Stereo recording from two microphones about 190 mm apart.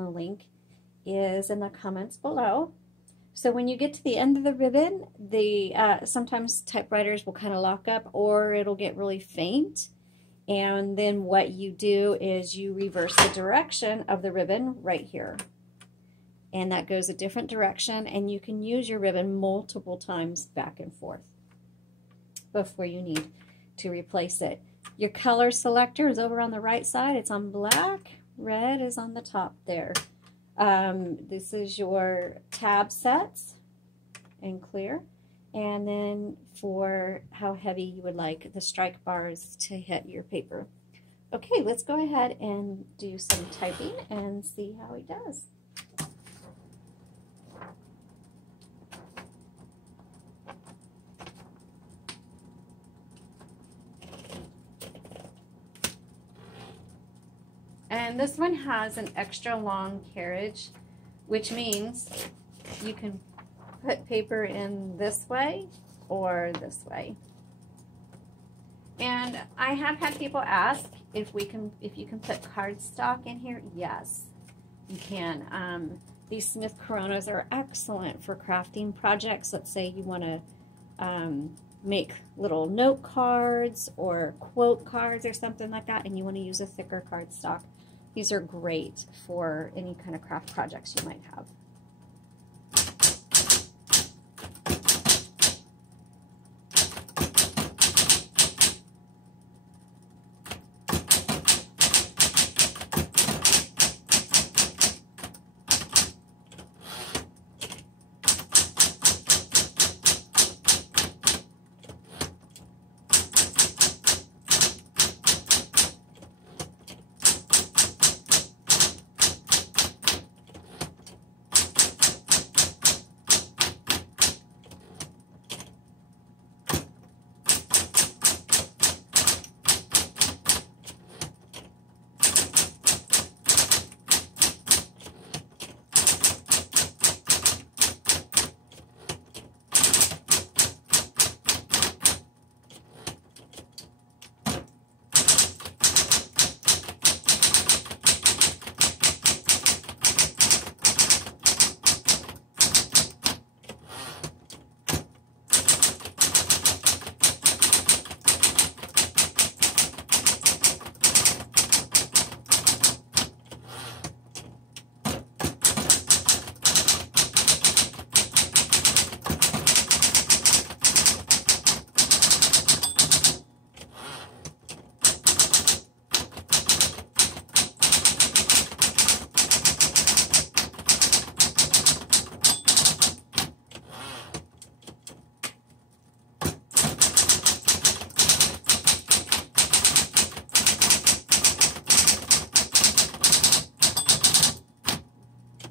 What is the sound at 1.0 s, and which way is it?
A woman's voice, 30° left (ahead or behind).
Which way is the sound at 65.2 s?
10° left (ahead or behind).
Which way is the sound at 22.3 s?
30° left (ahead or behind).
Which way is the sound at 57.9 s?
Centre (ahead or behind).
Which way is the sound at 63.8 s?
10° left (ahead or behind).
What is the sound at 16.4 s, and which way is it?
A woman's voice, 35° left (ahead or behind).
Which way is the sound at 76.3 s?
30° left (ahead or behind).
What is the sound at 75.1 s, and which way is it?
A woman's voice, 5° left (ahead or behind).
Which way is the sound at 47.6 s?
15° right (ahead or behind).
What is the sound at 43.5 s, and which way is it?
A woman's voice, 20° left (ahead or behind).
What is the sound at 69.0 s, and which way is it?
A woman's voice, 5° left (ahead or behind).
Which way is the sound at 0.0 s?
25° left (ahead or behind).